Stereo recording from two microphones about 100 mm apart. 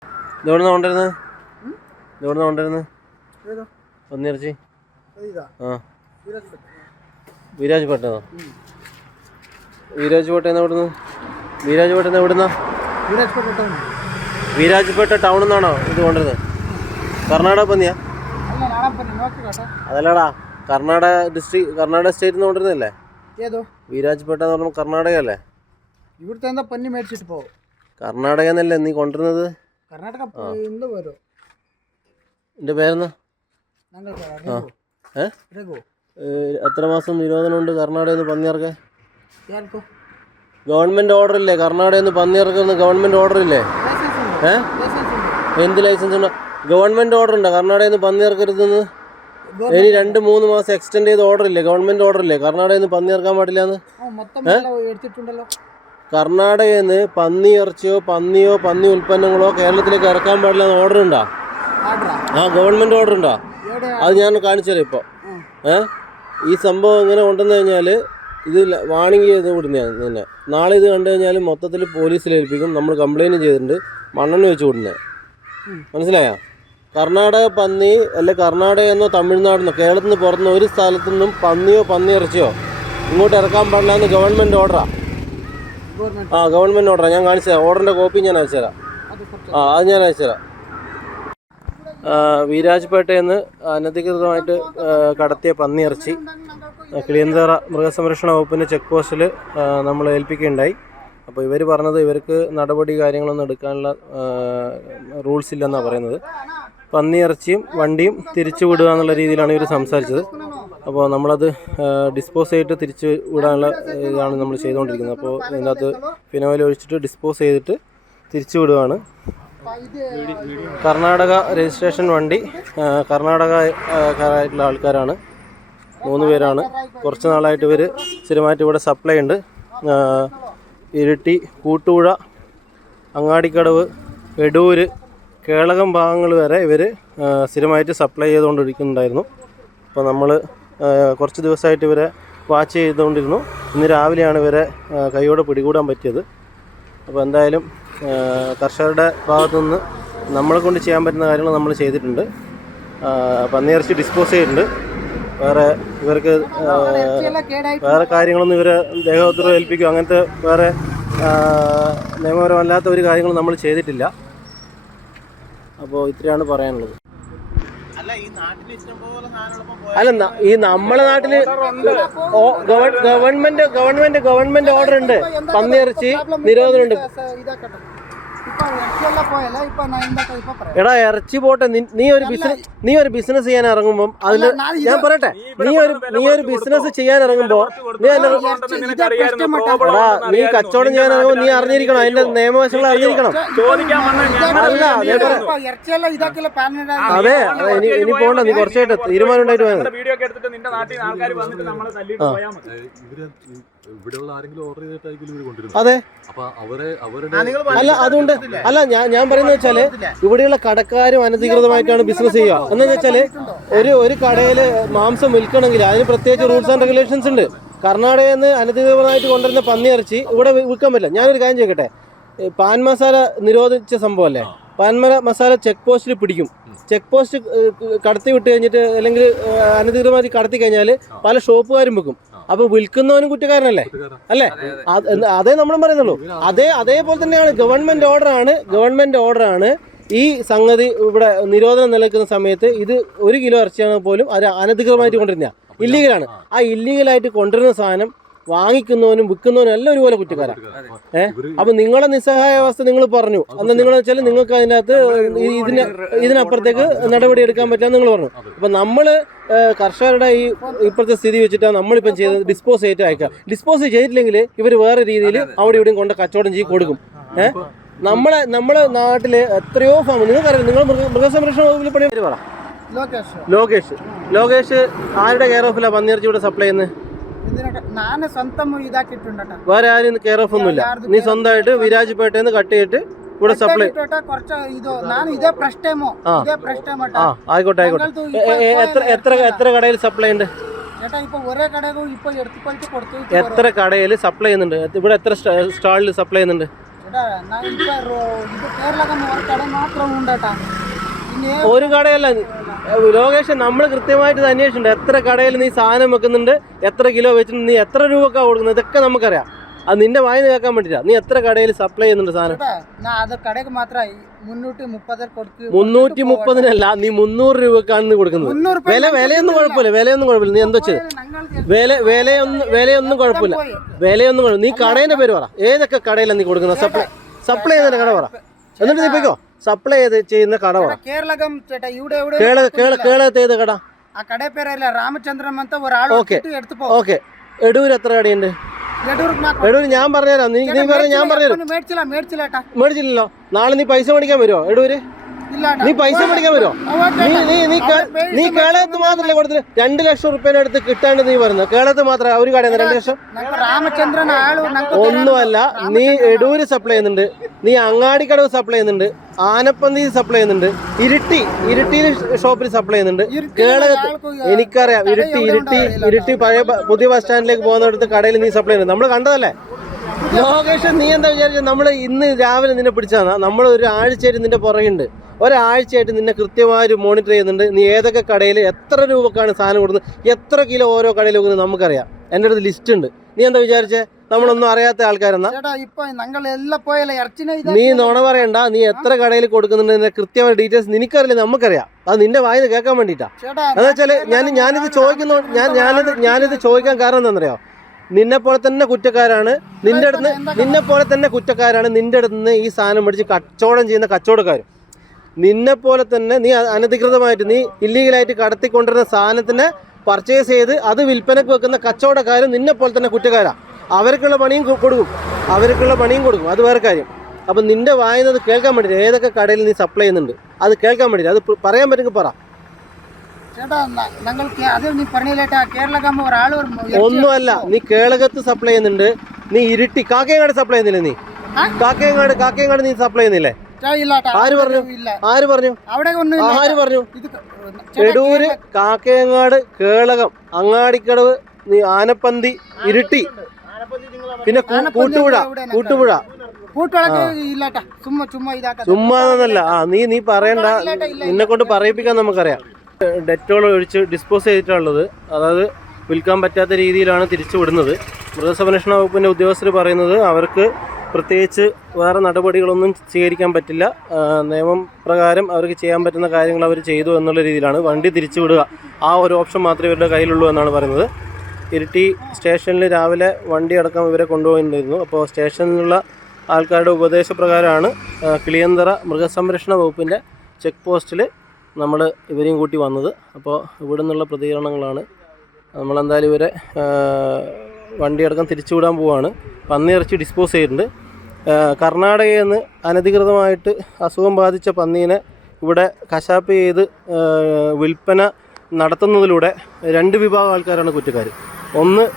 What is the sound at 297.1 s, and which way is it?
Speech, 60° right (ahead or behind).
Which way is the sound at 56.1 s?
40° right (ahead or behind).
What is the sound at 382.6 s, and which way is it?
A man's voice, 45° right (ahead or behind).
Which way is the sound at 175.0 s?
25° right (ahead or behind).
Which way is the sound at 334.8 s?
20° right (ahead or behind).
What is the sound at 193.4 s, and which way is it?
A man's voice, centre (ahead or behind).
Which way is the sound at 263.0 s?
65° right (ahead or behind).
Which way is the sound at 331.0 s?
20° right (ahead or behind).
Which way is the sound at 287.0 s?
40° right (ahead or behind).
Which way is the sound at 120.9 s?
5° left (ahead or behind).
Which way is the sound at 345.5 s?
25° right (ahead or behind).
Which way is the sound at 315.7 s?
80° right.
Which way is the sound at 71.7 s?
85° right.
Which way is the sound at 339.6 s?
45° right (ahead or behind).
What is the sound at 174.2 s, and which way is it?
Speech, 90° right.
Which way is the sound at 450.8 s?
15° right (ahead or behind).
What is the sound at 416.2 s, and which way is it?
Speech, 50° right (ahead or behind).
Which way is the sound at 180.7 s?
15° right (ahead or behind).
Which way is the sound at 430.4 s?
35° right (ahead or behind).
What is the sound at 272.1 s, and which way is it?
A man's voice, 40° right (ahead or behind).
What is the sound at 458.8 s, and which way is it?
Speech, centre (ahead or behind).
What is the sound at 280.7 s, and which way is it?
Speech, 30° right (ahead or behind).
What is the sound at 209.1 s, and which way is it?
Speech, 65° right (ahead or behind).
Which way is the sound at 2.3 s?
25° left (ahead or behind).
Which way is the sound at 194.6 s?
25° right (ahead or behind).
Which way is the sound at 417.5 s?
50° right (ahead or behind).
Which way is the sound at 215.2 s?
55° right (ahead or behind).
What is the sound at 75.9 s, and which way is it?
Speech, 60° right (ahead or behind).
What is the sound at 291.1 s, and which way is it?
Speech, 70° right (ahead or behind).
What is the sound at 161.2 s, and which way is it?
Vehicle, 20° left (ahead or behind).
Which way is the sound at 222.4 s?
55° right (ahead or behind).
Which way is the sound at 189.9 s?
20° right (ahead or behind).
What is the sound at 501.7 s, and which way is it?
Speech, 25° left (ahead or behind).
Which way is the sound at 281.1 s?
45° right (ahead or behind).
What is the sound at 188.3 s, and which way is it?
Speech, 45° right (ahead or behind).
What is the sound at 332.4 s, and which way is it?
Speech, 40° right (ahead or behind).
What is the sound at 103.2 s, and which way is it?
Speech, 5° left (ahead or behind).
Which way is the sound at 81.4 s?
40° right (ahead or behind).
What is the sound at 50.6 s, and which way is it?
Speech, 30° right (ahead or behind).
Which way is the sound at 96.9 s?
10° left (ahead or behind).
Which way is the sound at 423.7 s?
35° right (ahead or behind).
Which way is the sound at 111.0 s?
5° right (ahead or behind).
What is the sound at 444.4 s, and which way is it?
A man's voice, 35° right (ahead or behind).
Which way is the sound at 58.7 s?
45° right (ahead or behind).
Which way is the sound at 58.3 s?
35° right (ahead or behind).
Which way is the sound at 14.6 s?
10° right (ahead or behind).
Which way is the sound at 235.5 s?
25° right (ahead or behind).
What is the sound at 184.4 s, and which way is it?
A man's voice, 35° right (ahead or behind).